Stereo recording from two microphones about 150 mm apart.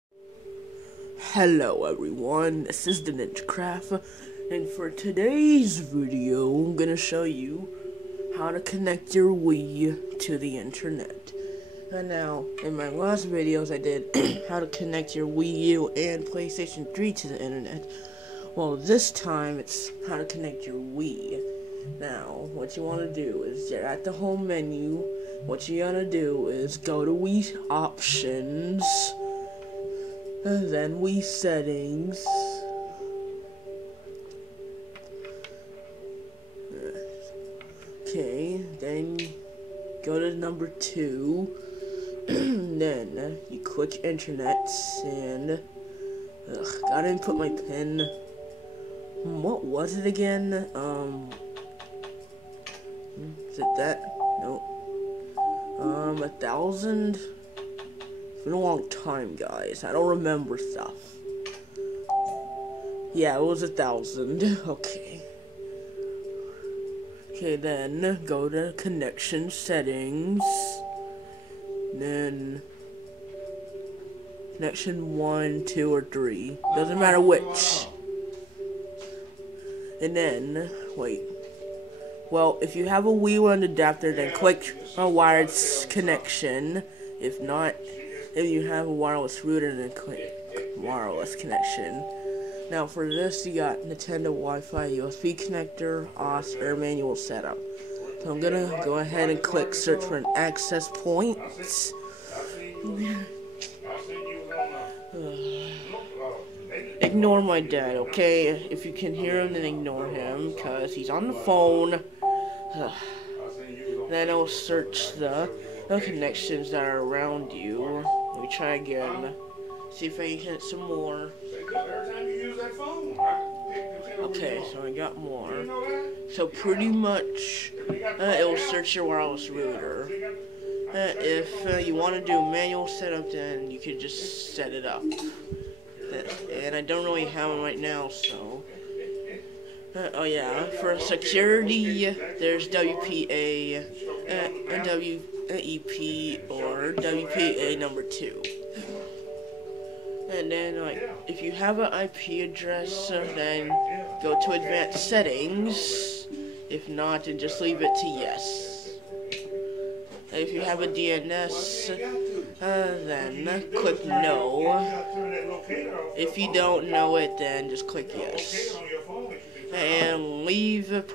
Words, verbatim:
Hello everyone, this is the NinjaCraft, and for today's video, I'm gonna show you how to connect your Wii to the internet. And now, in my last videos I did how to connect your Wii U and PlayStation three to the internet. Well, this time it's how to connect your Wii. Now, what you want to do is you're at the home menu. What you gotta do is go to Wii options, and then Wii settings. Okay, then go to number two. Then you click internet and ugh, gotta input my PIN. What was it again? Um, is it that? Nope. Um, a thousand. It's been a long time, guys. I don't remember stuff. Yeah, it was a thousand. Okay. Okay, then go to connection settings. Then connection one, two, or three. Doesn't matter which. And then wait. Well, if you have a Wii one adapter, then click on wired connection. If not, if you have a wireless router, then click wireless connection. Now for this, you got Nintendo Wi-Fi, U S B connector, O S, or manual setup. So I'm gonna go ahead and click search for an access point. Ignore my dad, okay? If you can hear him, then ignore him, because he's on the phone. Then I'll search the, the connections that are around you. Let me try again. See if I can hit some more. Okay, so I got more. So pretty much, uh, it will search your wireless router. Uh, if uh, you want to do a manual setup, then you could just set it up. And I don't really have them right now, so. Uh, oh yeah, for security, there's W P A, uh, W E P, or W P A number two. And then, like, if you have an I P address, uh, then go to advanced settings. If not, then just leave it to yes. And if you have a D N S, uh, then click no. If you don't know it, then just click yes. And leave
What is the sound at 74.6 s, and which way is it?
Speech, 25° right (ahead or behind).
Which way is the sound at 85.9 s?
15° right (ahead or behind).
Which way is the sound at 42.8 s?
25° right (ahead or behind).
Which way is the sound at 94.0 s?
35° right (ahead or behind).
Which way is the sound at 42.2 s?
25° right (ahead or behind).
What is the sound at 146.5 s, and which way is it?
Speech, 45° right (ahead or behind).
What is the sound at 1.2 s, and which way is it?
Speech, 25° right (ahead or behind).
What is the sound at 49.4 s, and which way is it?
Speech, 20° right (ahead or behind).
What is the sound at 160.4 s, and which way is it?
Speech, 35° right (ahead or behind).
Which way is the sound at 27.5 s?
20° right (ahead or behind).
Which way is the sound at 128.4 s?
30° right (ahead or behind).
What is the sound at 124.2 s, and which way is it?
Speech, 25° right (ahead or behind).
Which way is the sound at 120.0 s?
30° right (ahead or behind).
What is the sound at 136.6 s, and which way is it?
Speech, 30° right (ahead or behind).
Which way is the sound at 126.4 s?
25° right (ahead or behind).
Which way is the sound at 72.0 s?
30° right (ahead or behind).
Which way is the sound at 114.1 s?
35° right (ahead or behind).